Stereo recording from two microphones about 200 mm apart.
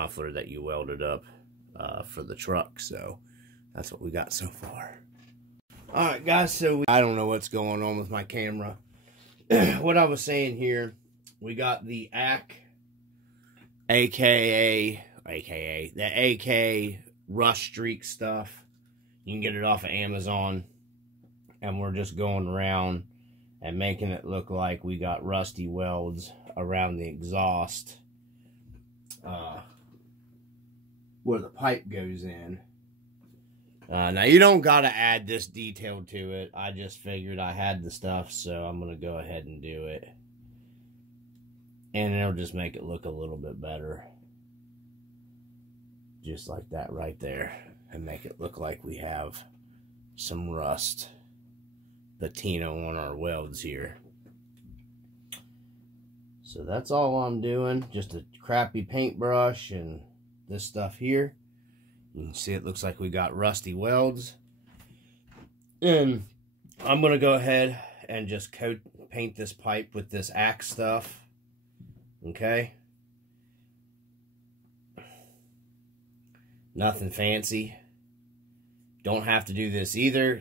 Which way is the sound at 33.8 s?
50° right (ahead or behind).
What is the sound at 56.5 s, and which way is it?
Speech, 30° right (ahead or behind).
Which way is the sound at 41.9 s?
35° right (ahead or behind).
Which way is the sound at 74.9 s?
45° right (ahead or behind).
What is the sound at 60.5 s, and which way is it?
Speech, 30° right (ahead or behind).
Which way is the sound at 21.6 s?
30° right (ahead or behind).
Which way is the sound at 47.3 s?
50° right (ahead or behind).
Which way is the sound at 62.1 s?
50° right (ahead or behind).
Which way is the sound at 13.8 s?
40° right (ahead or behind).